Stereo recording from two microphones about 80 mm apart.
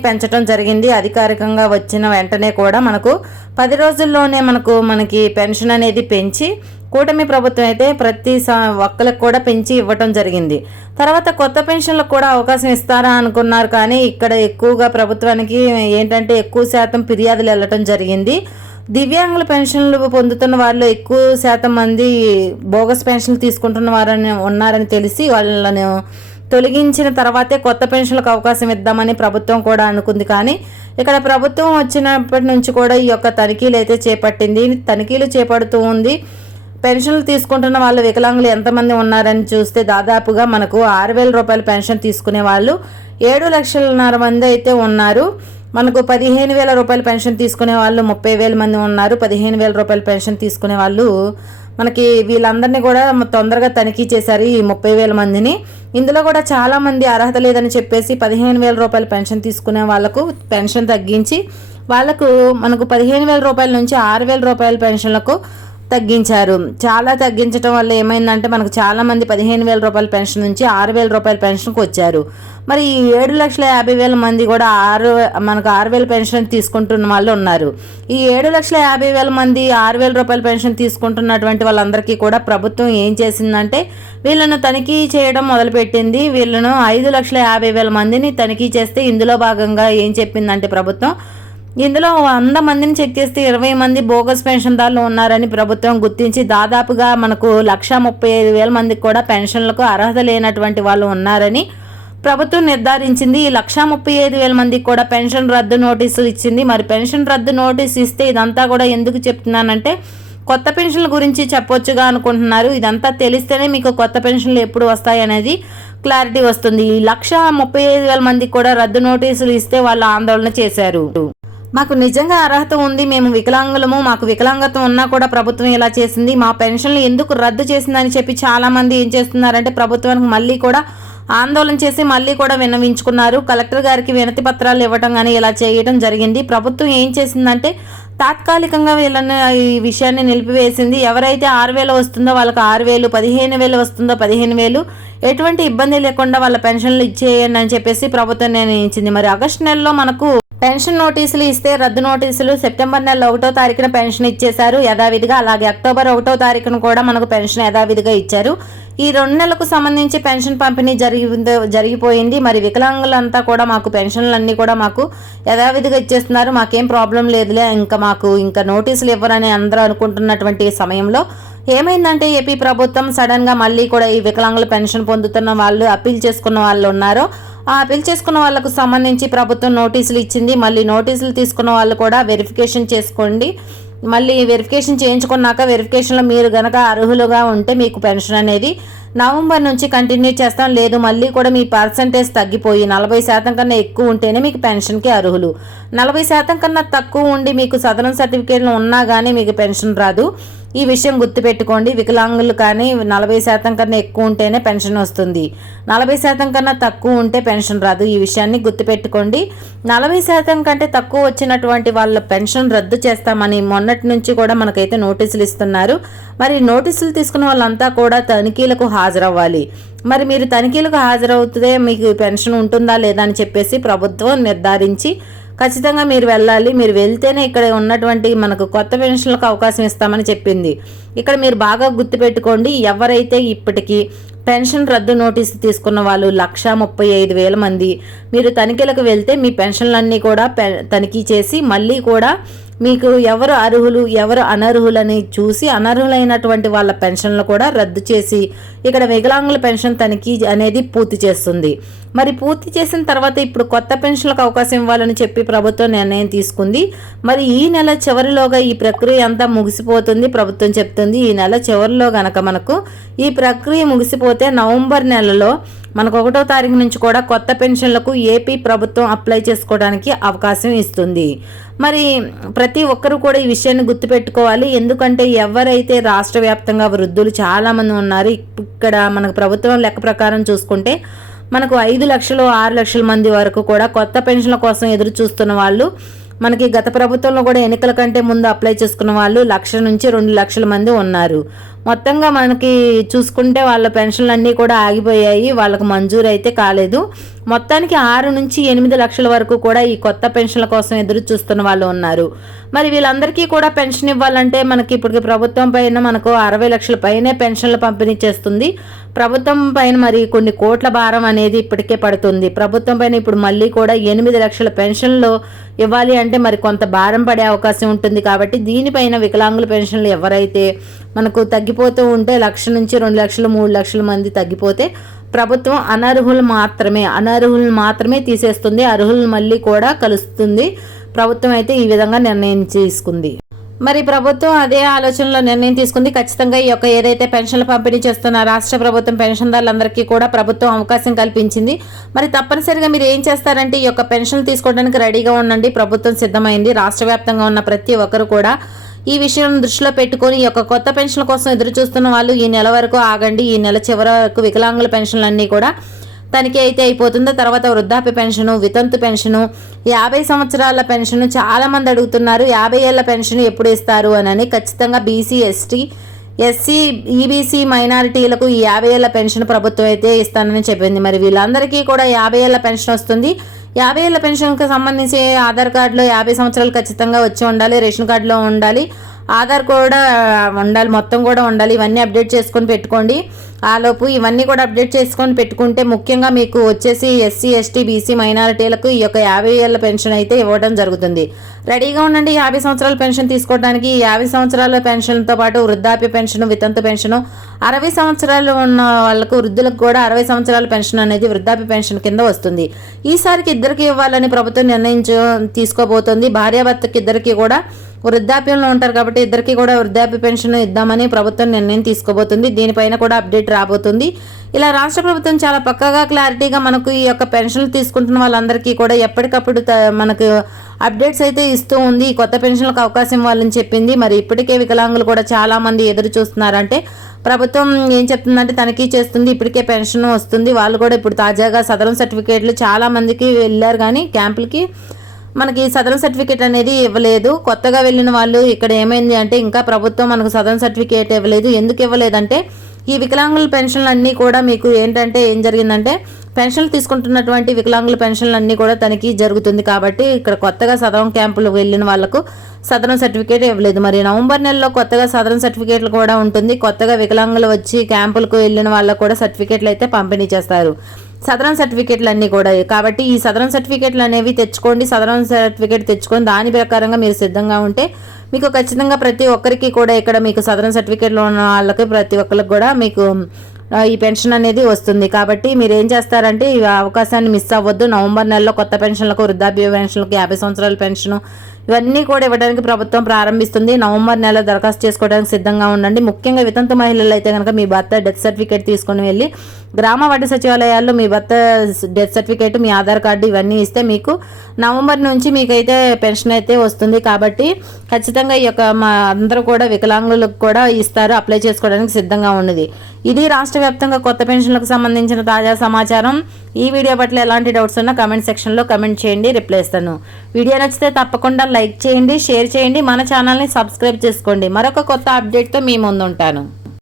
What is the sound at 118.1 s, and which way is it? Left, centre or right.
Speech, centre.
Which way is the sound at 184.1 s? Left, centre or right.
Right.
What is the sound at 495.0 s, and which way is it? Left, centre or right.
Speech, right.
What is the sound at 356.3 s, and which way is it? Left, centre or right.
A woman's voice, right.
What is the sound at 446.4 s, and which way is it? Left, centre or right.
A woman's voice, right.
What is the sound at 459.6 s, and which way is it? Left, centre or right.
A woman's voice, right.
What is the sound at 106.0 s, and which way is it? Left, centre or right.
Music, right.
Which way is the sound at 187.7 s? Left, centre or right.
Right.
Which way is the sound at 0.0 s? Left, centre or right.
Right.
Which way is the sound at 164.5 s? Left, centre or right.
Right.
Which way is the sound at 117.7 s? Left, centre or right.
Right.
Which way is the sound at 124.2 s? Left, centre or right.
Right.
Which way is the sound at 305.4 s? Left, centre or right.
Centre.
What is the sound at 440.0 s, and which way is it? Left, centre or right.
Speech, right.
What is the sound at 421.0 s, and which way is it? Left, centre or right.
A woman's voice, right.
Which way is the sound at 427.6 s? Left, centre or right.
Right.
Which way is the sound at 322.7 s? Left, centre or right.
Right.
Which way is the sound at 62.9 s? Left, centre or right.
Right.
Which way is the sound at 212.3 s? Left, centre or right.
Right.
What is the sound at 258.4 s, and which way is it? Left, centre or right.
A woman's voice, right.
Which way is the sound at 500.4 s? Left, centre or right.
Right.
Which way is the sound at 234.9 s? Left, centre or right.
Centre.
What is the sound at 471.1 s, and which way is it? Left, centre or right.
Speech, right.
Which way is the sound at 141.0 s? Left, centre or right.
Right.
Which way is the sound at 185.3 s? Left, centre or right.
Right.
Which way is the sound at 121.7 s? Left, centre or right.
Right.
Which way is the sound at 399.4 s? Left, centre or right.
Right.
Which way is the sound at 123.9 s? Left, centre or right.
Centre.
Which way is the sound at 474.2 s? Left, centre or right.
Right.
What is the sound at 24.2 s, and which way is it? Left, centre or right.
Speech, right.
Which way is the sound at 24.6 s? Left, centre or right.
Right.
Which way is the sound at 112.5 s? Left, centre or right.
Right.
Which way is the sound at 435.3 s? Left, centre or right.
Right.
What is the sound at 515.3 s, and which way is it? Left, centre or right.
Speech, right.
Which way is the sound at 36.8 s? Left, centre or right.
Right.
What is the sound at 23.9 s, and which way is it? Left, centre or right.
A woman's voice, right.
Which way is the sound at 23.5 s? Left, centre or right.
Right.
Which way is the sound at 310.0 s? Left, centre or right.
Right.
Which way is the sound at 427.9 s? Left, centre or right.
Right.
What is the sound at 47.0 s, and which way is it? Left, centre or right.
A woman's voice, right.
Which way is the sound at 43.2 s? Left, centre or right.
Right.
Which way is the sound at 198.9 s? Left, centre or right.
Right.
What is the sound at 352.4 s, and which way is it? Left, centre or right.
Speech, right.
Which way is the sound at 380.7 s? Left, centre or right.
Right.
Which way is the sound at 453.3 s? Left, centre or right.
Right.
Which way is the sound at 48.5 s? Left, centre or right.
Right.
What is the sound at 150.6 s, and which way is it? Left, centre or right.
A woman's voice, right.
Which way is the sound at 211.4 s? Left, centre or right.
Centre.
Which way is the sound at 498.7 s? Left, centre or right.
Right.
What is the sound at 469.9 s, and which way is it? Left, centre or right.
Speech, right.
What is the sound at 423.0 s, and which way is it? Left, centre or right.
Speech, right.